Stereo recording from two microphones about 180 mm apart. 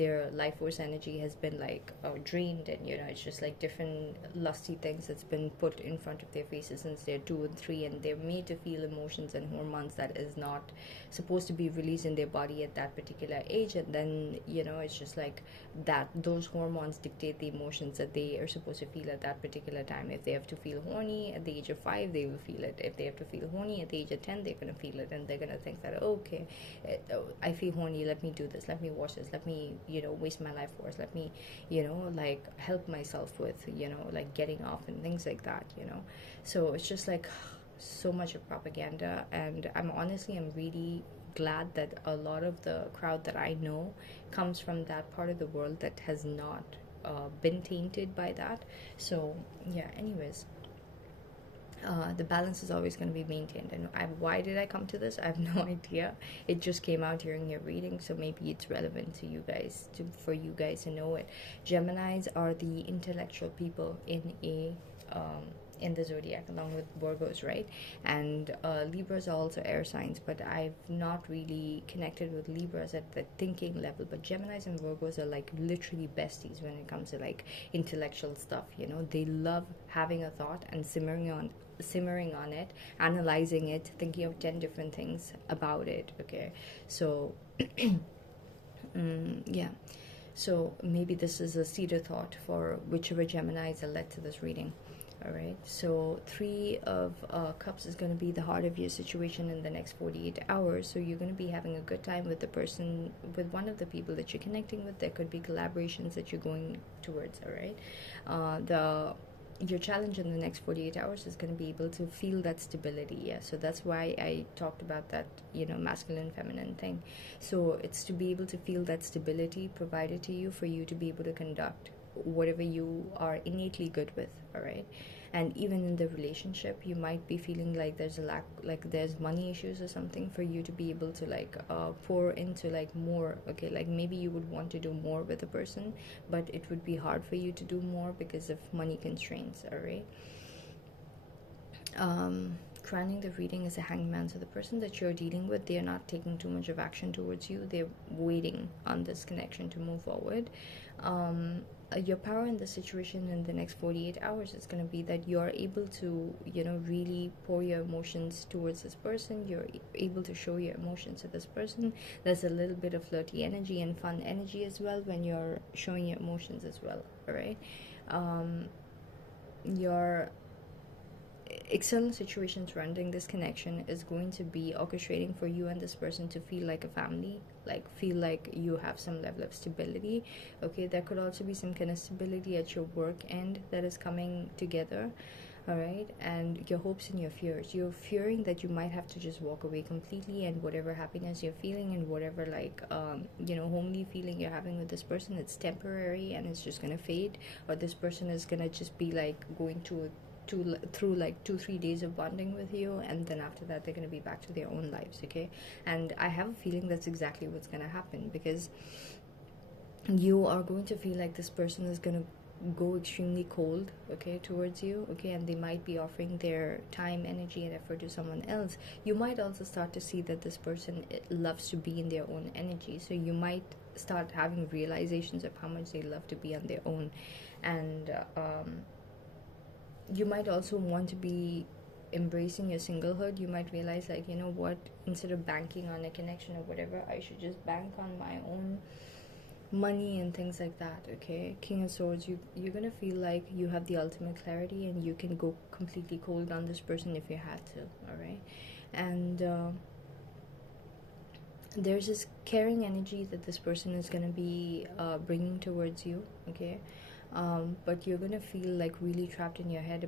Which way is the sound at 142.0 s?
50° left (ahead or behind).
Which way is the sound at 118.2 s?
50° left (ahead or behind).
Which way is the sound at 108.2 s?
60° left (ahead or behind).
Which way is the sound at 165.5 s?
40° left (ahead or behind).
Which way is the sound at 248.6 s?
50° left (ahead or behind).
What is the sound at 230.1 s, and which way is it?
Speech, 60° left (ahead or behind).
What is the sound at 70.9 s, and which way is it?
Speech, 55° left (ahead or behind).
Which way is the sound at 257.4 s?
50° left (ahead or behind).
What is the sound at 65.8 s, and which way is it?
A woman's voice, 65° left (ahead or behind).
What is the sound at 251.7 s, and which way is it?
A woman's voice, 55° left (ahead or behind).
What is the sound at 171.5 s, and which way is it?
A woman's voice, 45° left (ahead or behind).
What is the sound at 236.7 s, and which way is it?
Speech, 65° left (ahead or behind).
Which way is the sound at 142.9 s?
60° left (ahead or behind).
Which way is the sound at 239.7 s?
50° left (ahead or behind).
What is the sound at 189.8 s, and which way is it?
Speech, 55° left (ahead or behind).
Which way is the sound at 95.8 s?
55° left (ahead or behind).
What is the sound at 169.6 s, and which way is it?
Speech, 55° left (ahead or behind).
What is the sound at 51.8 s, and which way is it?
A woman's voice, 60° left (ahead or behind).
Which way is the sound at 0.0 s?
60° left (ahead or behind).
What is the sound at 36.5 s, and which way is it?
Speech, 55° left (ahead or behind).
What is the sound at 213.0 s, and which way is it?
Speech, 55° left (ahead or behind).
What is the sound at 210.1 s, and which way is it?
Speech, 50° left (ahead or behind).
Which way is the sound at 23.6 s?
55° left (ahead or behind).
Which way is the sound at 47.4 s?
55° left (ahead or behind).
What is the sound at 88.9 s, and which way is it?
Speech, 50° left (ahead or behind).